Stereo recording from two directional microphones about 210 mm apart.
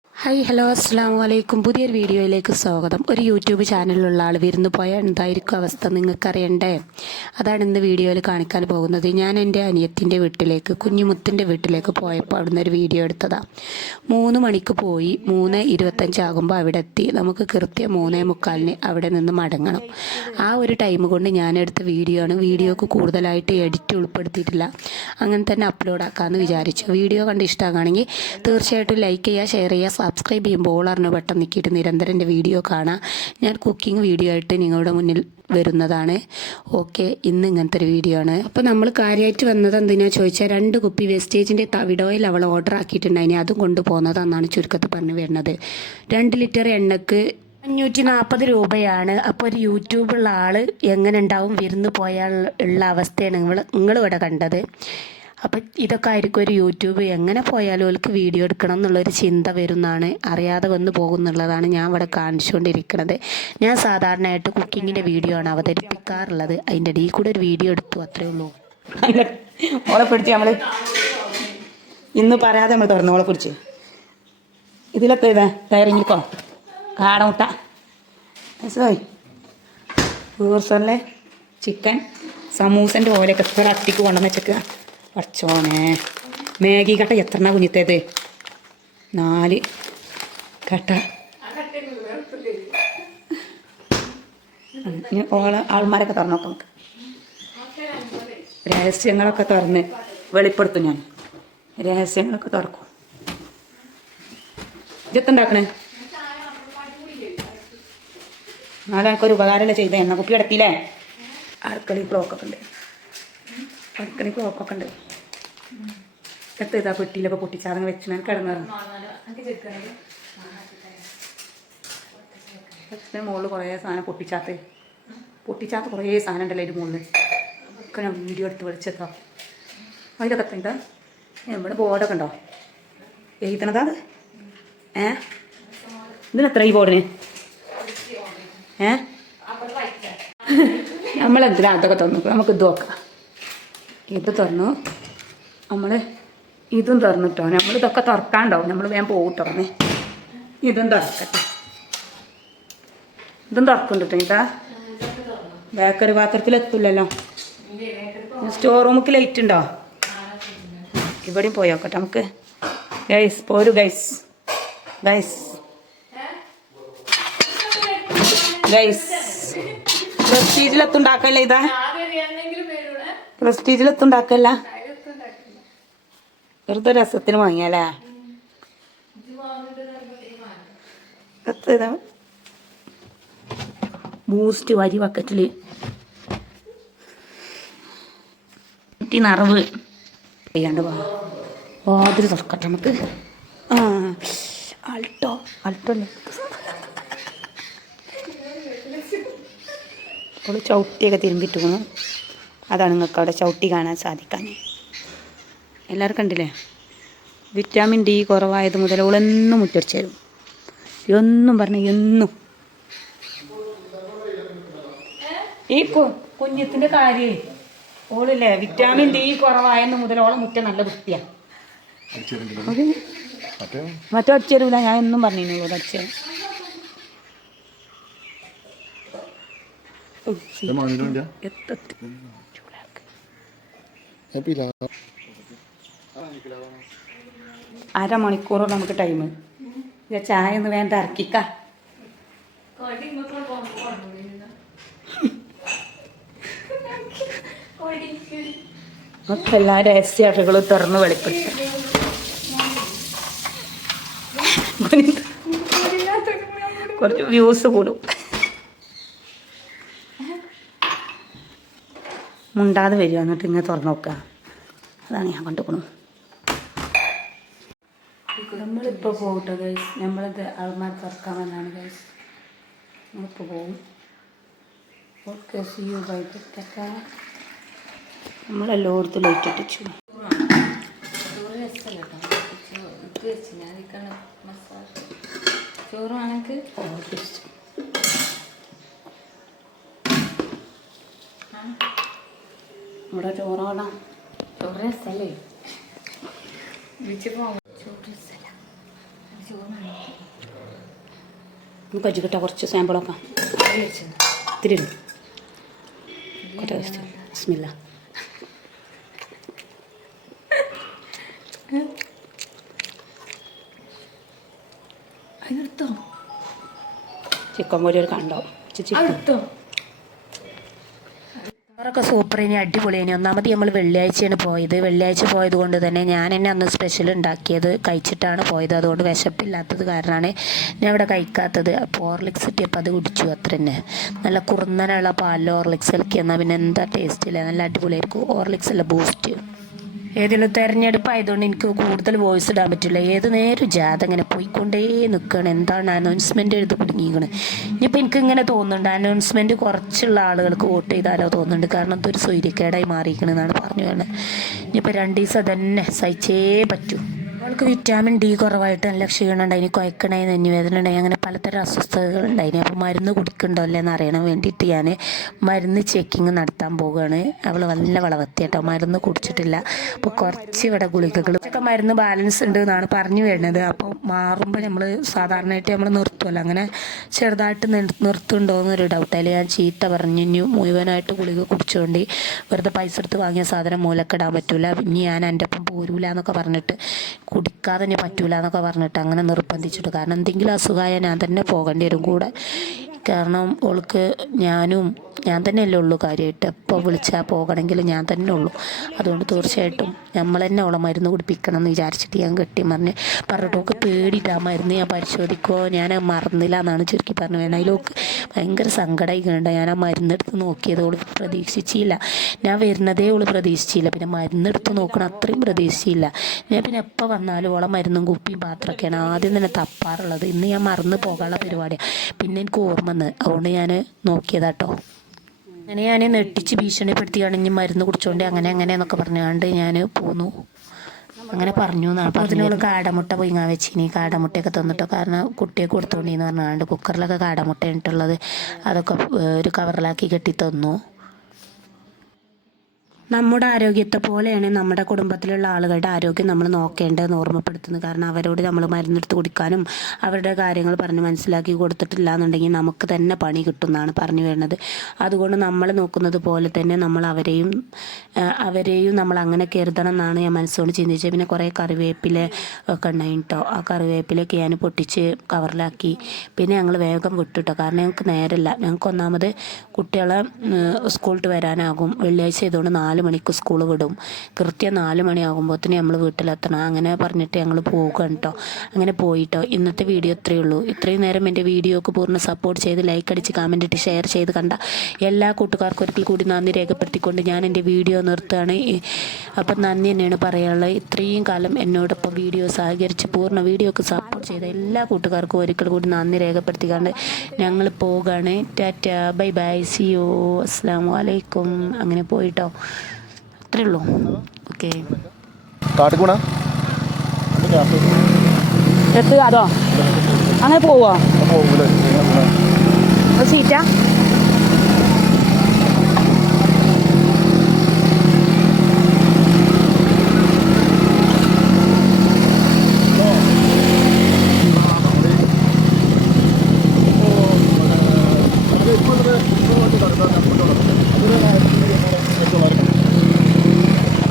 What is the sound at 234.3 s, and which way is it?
Speech, 40° left (ahead or behind).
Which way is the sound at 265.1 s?
10° right (ahead or behind).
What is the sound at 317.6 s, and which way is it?
A woman's voice, 30° right (ahead or behind).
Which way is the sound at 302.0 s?
30° right (ahead or behind).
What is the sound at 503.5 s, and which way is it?
Speech, 45° right (ahead or behind).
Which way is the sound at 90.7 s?
40° right (ahead or behind).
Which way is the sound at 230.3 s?
30° right (ahead or behind).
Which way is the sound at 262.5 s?
5° right (ahead or behind).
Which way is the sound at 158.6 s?
20° right (ahead or behind).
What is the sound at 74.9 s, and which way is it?
Speech, 25° right (ahead or behind).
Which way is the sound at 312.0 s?
45° right (ahead or behind).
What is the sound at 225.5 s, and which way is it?
A woman's voice, 35° right (ahead or behind).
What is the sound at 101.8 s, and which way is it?
Speech, 25° right (ahead or behind).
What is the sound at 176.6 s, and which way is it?
Speech, 30° right (ahead or behind).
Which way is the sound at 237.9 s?
Centre (ahead or behind).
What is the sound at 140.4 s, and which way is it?
Laughter, 20° right (ahead or behind).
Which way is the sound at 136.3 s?
20° left (ahead or behind).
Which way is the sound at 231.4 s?
5° right (ahead or behind).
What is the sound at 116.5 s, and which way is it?
Speech, centre (ahead or behind).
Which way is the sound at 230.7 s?
50° right (ahead or behind).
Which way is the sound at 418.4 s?
50° right (ahead or behind).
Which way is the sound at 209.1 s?
5° left (ahead or behind).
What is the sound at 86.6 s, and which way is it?
Speech, 40° right (ahead or behind).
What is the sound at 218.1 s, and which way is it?
A woman's voice, 35° right (ahead or behind).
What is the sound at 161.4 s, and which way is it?
A woman's voice, 5° right (ahead or behind).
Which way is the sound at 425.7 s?
50° right (ahead or behind).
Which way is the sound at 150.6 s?
25° right (ahead or behind).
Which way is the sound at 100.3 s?
10° right (ahead or behind).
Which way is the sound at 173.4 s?
15° right (ahead or behind).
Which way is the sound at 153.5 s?
10° right (ahead or behind).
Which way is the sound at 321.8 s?
50° right (ahead or behind).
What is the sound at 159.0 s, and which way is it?
Speech, 45° right (ahead or behind).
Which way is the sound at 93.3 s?
20° right (ahead or behind).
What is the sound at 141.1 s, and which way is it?
Speech, 35° right (ahead or behind).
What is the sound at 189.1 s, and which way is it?
A woman's voice, 5° right (ahead or behind).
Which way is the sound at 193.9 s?
5° right (ahead or behind).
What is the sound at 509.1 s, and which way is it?
Speech, 20° left (ahead or behind).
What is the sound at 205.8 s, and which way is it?
Speech, centre (ahead or behind).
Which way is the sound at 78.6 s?
15° right (ahead or behind).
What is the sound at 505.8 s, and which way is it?
Speech, 15° right (ahead or behind).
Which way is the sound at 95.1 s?
25° right (ahead or behind).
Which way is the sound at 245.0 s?
30° right (ahead or behind).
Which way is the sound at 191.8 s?
30° right (ahead or behind).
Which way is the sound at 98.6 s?
40° right (ahead or behind).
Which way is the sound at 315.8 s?
55° left (ahead or behind).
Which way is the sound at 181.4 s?
10° right (ahead or behind).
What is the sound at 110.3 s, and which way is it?
Speech, 15° right (ahead or behind).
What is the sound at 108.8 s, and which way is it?
Speech, 10° right (ahead or behind).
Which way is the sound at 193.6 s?
20° right (ahead or behind).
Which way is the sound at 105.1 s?
35° right (ahead or behind).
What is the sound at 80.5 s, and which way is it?
Speech, 20° right (ahead or behind).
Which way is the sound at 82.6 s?
35° right (ahead or behind).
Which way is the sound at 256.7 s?
5° right (ahead or behind).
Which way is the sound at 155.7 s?
25° right (ahead or behind).